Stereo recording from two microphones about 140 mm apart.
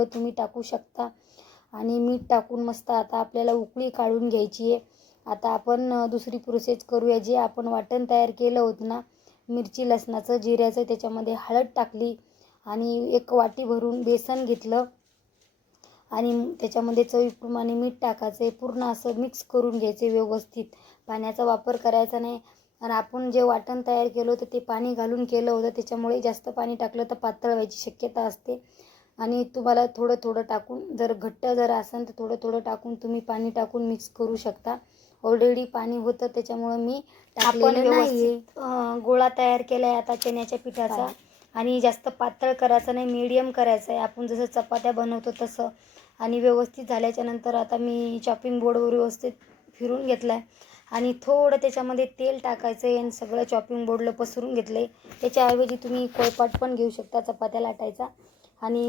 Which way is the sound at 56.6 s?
30° left (ahead or behind).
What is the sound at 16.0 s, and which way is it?
A woman's voice, 25° left (ahead or behind).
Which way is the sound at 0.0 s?
25° left (ahead or behind).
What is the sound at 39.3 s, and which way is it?
A woman's voice, centre (ahead or behind).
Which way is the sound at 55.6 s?
45° left (ahead or behind).